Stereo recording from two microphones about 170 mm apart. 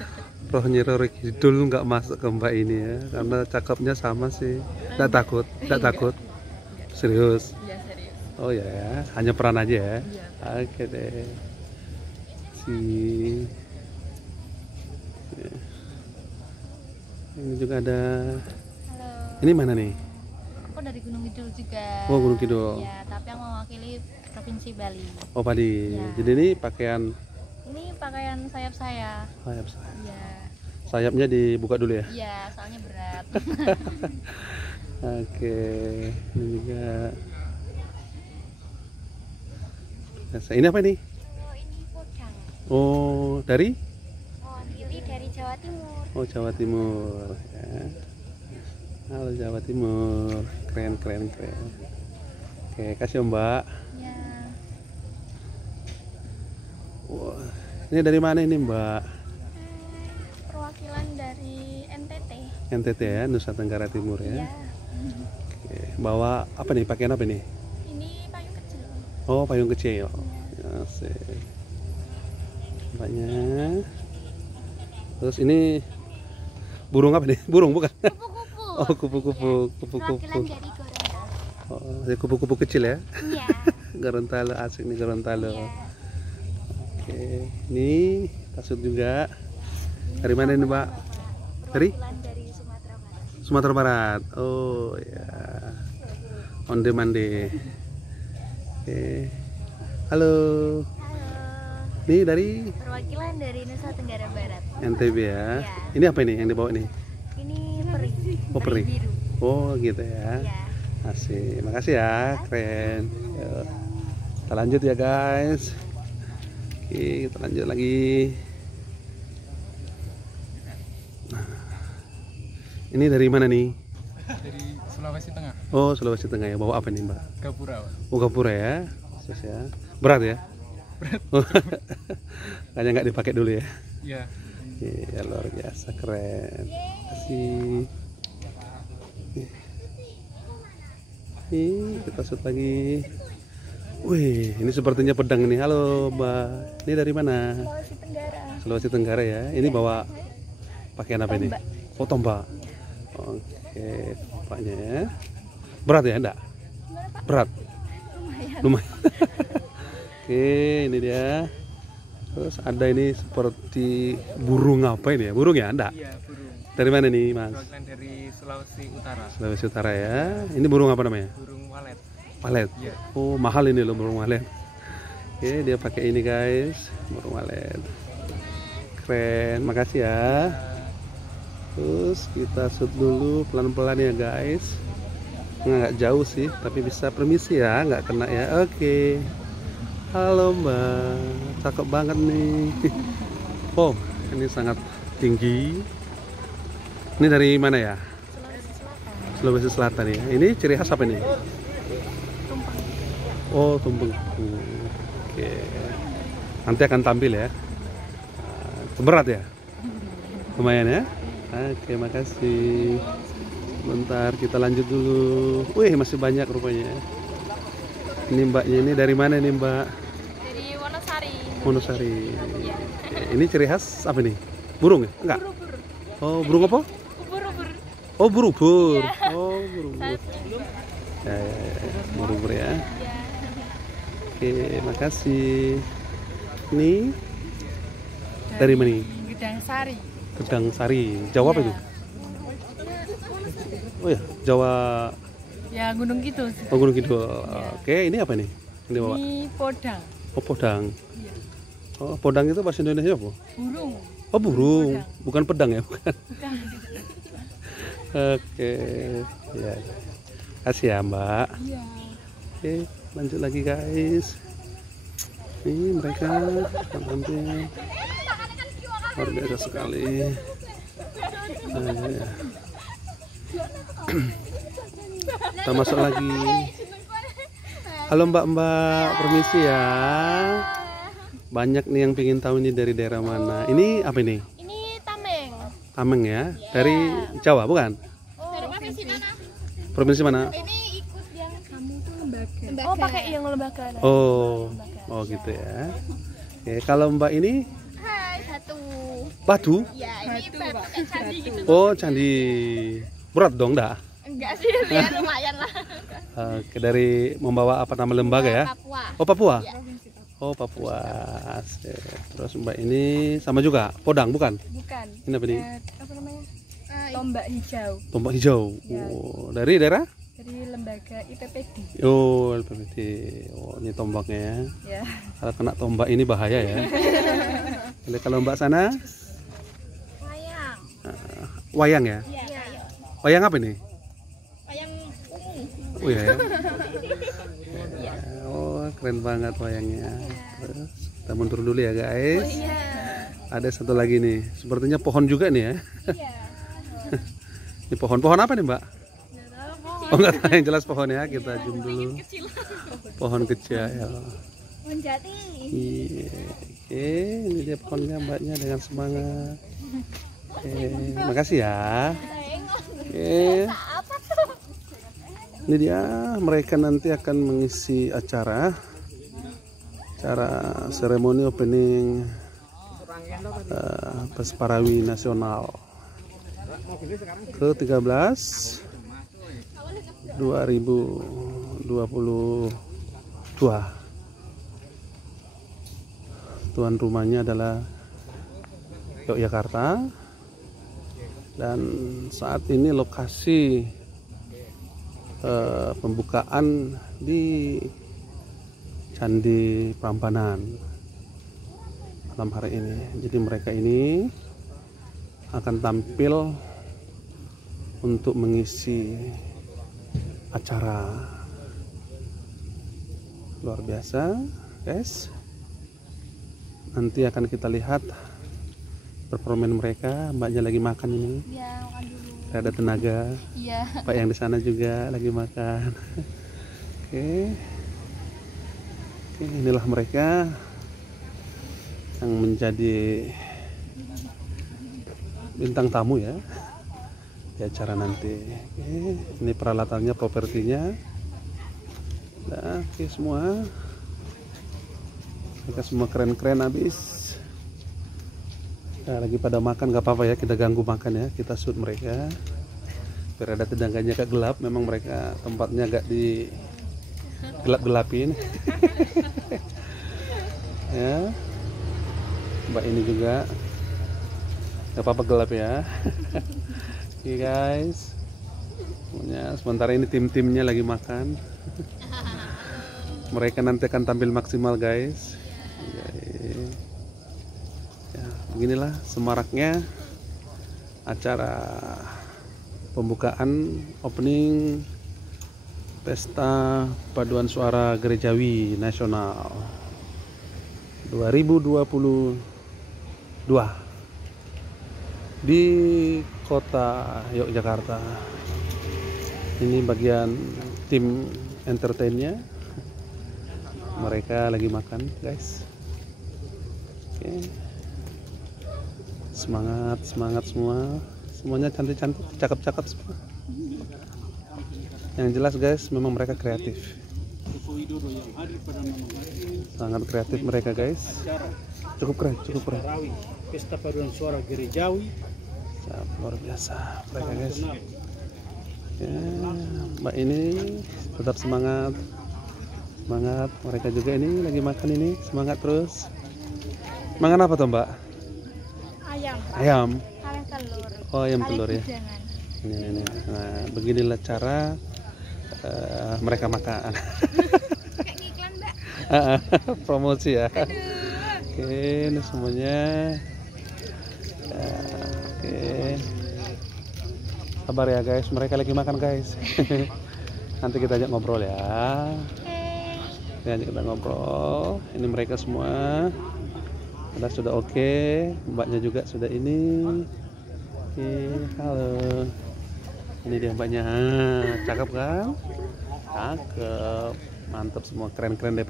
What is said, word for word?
Rohnya Roro Kidul nggak masuk ke Mbak ini ya, karena cakepnya sama sih. Nggak takut, nggak takut. Serius? Iya serius. Oh ya, hanya peran aja ya. Iya. Oke deh. Si ya. Ini juga ada. Halo. Ini mana nih? Aku dari Gunung Kidul juga. Oh Gunung Kidul. Ya, tapi yang mewakili Provinsi Bali. Oh Bali. Ya. Jadi ini pakaian. Ini pakaian sayap saya. Sayap saya. Ya. Sayapnya dibuka dulu ya? Iya, soalnya berat. Oke, ini juga. Ini apa nih? Oh, ini podang. Oh, dari? Oh, ini dari Jawa Timur. Oh, Jawa Timur. Ya. Halo Jawa Timur, keren keren keren. Oke, kasih Mbak. Ya. Wah, ini dari mana ini Mbak? Perwakilan dari N T T. N T T ya, Nusa Tenggara Timur ya. Ya. Oke, bawa apa nih? Pakaian apa nih? Ini payung kecil. Oh, payung kecil. Ya. Asik. Banyak. Terus ini burung apa nih? Burung bukan? Kupu-kupu. Oh, kupu-kupu, kupu-kupu. Oh, kupu-kupu kecil ya? Iya. Gorontalo, asik nih Gorontalo. Ya. Oke, ini kasut juga. Dari mana ini Mbak? Dari? Dari Sumatera Barat. Sumatera Barat. Oh ya. On demand deh. Oke. Halo. Halo. Ini dari? Perwakilan dari Nusa Tenggara Barat. N T B ya. Ya. Ini apa ini yang dibawa nih? Ini peri. Oh peri. Biru. Oh gitu ya. Ya. Asik. Makasih ya. Keren. Yuk. Kita lanjut ya guys. Oke, kita lanjut lagi. Ini dari mana nih? Dari Sulawesi Tengah. Oh, Sulawesi Tengah ya. Bawa apa nih, Mbak? Gapura. Oh, Gapura ya. Terus ya. Berat ya? Berat. Kayaknya nggak dipakai dulu ya? Iya. Iya, luar biasa keren. Kasih. Ini kita shoot lagi. Wih, ini sepertinya pedang nih. Halo, Mbak. Ini dari mana? Sulawesi Tenggara. Sulawesi Tenggara ya. Ini bawa pakaian apa ini? Oh, tombak. Oke, tombaknya ya. Berat ya, enggak? Berat. Lumayan. Lumayan. Oke, ini dia. Terus ada ini seperti burung apa ini ya? Burung ya? Enggak? Iya, burung. Dari mana nih, Mas? Dari Sulawesi Utara. Sulawesi Utara ya. Ini burung apa namanya? Burung walet. Walet. Iya. Oh, mahal ini loh burung walet. Oke, dia pakai ini guys, burung walet. Keren, makasih ya. Terus kita shoot dulu pelan-pelan ya guys. Nggak jauh sih, tapi bisa. Permisi ya, nggak kena ya. Oke. Halo Mbak, cakep banget nih. Oh, ini sangat tinggi. Ini dari mana ya? Sulawesi Selatan. Sulawesi Selatan ya. Ini ciri khas apa nih? Tumpeng. Oh, tumpeng. Oke. Nanti akan tampil ya. Berat ya? Lumayan ya? Oke, makasih. Bentar, kita lanjut dulu. Wih, masih banyak rupanya. Ini mbaknya ini dari mana nih mbak? Dari Wonosari. Wonosari. Ya. Ini ciri khas apa nih? Burung ya? Enggak? Buru-buru. Oh, burung apa? Ubur-ubur. Oh, buru-bur. Ya. Oh, buru-bur. Ya, ya, ya. Buru-bur ya. Ya. Oke, makasih. Ini dari, dari mana nih? Gedang Sari. Gedang Sari. Jawa ya. Apa itu? Oh ya, Jawa. Ya, Gunung Kidul. Oh, Gunung Kidul. Ya. Oke, ini apa nih? Ini, bawa? Ini podang. Oh, podang. Ya. Oh, podang itu bahasa Indonesia apa? Burung. Oh, burung. Podang. Bukan pedang ya, bukan? Bukan. Oke. Ya. Kasih ya, Mbak. Iya. Oke, lanjut lagi, guys. Ini mereka tampil luar biasa sekali. Nah, ya. Kita masuk lagi. Halo mbak-mbak, permisi ya. Banyak nih yang pengen tahu ini dari daerah mana. Ini apa ini? Ini tameng. Tameng ya? Dari Jawa bukan? Oh, provinsi mana? Provinsi mana? Ini ikut yang kamu tuh lembaga. Oh, pakai yang lembaga. Oh, lembaga. Oh gitu ya. Oke, kalau mbak ini? Hai, Batu. Batu? Ya, ini batu, batu. Candi gitu. Oh, candi. Berat dong dah? Enggak sih, ya lumayan lah. uh, dari membawa apa nama lembaga ya? Papua. Oh Papua. Ya. Oh Papua. Terus Mbak ini sama juga Podang bukan? Bukan. Ini apa nih? Eh, apa namanya? Tombak hijau. Tombak hijau. Ya. Oh, dari daerah? Dari lembaga I P P D. Oh, I P P D. Oh, ini tombaknya ya. Ya. Kalau kena tombak ini bahaya ya. Jadi kalau Mbak sana? Wayang. Uh, wayang ya? Iya. Wayang apa ini? Wayang ungu. Oh iya ya. Ya. Oh, keren banget wayangnya. Terus kita mundur dulu ya guys. Oh, iya. Ada satu lagi nih. Sepertinya pohon juga nih ya. Iya. Ini pohon-pohon apa nih Mbak? Oh enggak tahu yang jelas pohon ya, kita zoom dulu. Pohon kecil ya. Pohon jati. Iya. Oke, ini dia pohonnya Mbaknya dengan semangat. Oke, makasih ya. Oke. Ini dia, mereka nanti akan mengisi acara acara seremoni opening uh, Pesparawi Nasional ke tiga belas dua ribu dua puluh dua. Tuan rumahnya adalah Yogyakarta, dan saat ini lokasi eh, pembukaan di Candi Prambanan malam hari ini. Jadi mereka ini akan tampil untuk mengisi acara luar biasa guys. Nanti akan kita lihat performan mereka. Mbaknya lagi makan ini ya, makan dulu. Ada tenaga ya. Pak yang di sana juga lagi makan. Oke. Oke, inilah mereka yang menjadi bintang tamu ya di acara nanti. Oke, ini peralatannya, propertinya. Nah, oke semua. Mereka semua keren-keren habis. Nah, lagi pada makan nggak apa-apa ya, kita ganggu makan ya, kita shoot mereka. Biar ada tedangannya agak gelap. Memang mereka tempatnya agak di gelap-gelapin. Ya. Mbak ini juga nggak apa-apa gelap ya. Oke guys, semuanya sementara ini tim-timnya lagi makan. Mereka nanti akan tampil maksimal guys. Ya, beginilah semaraknya acara pembukaan opening Pesta Paduan Suara Gerejawi Nasional dua ribu dua puluh dua di kota Yogyakarta. Ini bagian tim entertainnya, mereka lagi makan guys. Oke. Semangat semangat semua, semuanya cantik-cantik, cakep-cakep semua. Yang jelas guys, memang mereka kreatif, sangat kreatif mereka guys. Cukup keren, cukup keren. Pesta Paduan Suara Gerejawi luar biasa mereka guys. Ya, Mbak ini tetap semangat, semangat. Mereka juga ini lagi makan ini, semangat terus. Makan apa tuh Mbak? Ayam. Ayam. Ayam telur. Oh ayam telur ya. Ini, ini, ini. Nah, beginilah cara uh, mereka makan. Kayak iklan Mbak. Promosi ya. Oke, ini semuanya. Ya, oke. Sabar ya guys, mereka lagi makan guys. Nanti kita ajak ngobrol ya. Nanti kita ngobrol. Ini mereka semua. Udah sudah oke, okay. Mbaknya juga sudah ini. Oke, halo. Ini dia mbaknya, cakep kan? Cakep, mantap semua, keren-keren deh.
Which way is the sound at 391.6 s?
15° right (ahead or behind).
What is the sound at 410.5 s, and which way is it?
Speech, 25° right (ahead or behind).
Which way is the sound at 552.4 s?
10° right (ahead or behind).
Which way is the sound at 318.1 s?
5° right (ahead or behind).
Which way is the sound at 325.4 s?
10° right (ahead or behind).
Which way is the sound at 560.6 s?
10° left (ahead or behind).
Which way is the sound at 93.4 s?
10° right (ahead or behind).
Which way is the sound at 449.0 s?
20° right (ahead or behind).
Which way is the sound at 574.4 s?
10° left (ahead or behind).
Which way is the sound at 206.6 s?
10° right (ahead or behind).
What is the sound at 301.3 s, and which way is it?
A man's voice, 5° right (ahead or behind).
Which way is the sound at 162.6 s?
5° right (ahead or behind).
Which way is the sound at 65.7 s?
5° right (ahead or behind).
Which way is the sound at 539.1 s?
10° left (ahead or behind).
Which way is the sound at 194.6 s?
Centre (ahead or behind).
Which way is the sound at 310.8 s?
Centre (ahead or behind).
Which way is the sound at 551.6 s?
5° right (ahead or behind).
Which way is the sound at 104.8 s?
5° right (ahead or behind).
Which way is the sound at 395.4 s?
15° right (ahead or behind).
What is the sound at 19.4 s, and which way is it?
A man's voice, 10° right (ahead or behind).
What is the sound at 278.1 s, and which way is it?
Speech, 5° right (ahead or behind).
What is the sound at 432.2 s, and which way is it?
Speech, 15° right (ahead or behind).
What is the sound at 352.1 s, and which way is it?
Speech, 75° left (ahead or behind).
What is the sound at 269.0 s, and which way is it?
Speech, 5° right (ahead or behind).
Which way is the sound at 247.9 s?
10° right (ahead or behind).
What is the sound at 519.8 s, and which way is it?
Speech, 5° right (ahead or behind).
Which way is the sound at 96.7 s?
5° right (ahead or behind).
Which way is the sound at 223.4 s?
10° right (ahead or behind).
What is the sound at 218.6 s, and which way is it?
Speech, 5° right (ahead or behind).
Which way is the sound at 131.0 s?
5° left (ahead or behind).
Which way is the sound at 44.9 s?
5° left (ahead or behind).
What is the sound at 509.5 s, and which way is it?
Speech, 5° right (ahead or behind).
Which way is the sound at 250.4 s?
5° right (ahead or behind).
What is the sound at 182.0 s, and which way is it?
Speech, 20° right (ahead or behind).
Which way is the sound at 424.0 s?
15° right (ahead or behind).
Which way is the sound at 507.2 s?
15° right (ahead or behind).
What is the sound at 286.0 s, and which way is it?
Speech, 5° right (ahead or behind).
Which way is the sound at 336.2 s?
55° left (ahead or behind).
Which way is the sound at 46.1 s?
5° right (ahead or behind).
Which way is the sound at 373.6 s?
15° right (ahead or behind).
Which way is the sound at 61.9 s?
5° left (ahead or behind).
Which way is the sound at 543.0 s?
10° right (ahead or behind).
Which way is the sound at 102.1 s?
10° right (ahead or behind).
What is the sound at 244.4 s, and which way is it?
A man's voice, centre (ahead or behind).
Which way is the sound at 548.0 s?
65° left (ahead or behind).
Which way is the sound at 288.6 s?
35° right (ahead or behind).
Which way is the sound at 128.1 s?
5° right (ahead or behind).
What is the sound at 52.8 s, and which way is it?
Speech, 10° right (ahead or behind).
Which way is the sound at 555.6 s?
10° left (ahead or behind).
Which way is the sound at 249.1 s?
10° left (ahead or behind).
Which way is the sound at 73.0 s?
5° right (ahead or behind).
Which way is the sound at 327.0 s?
60° left (ahead or behind).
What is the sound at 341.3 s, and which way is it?
Speech, 5° right (ahead or behind).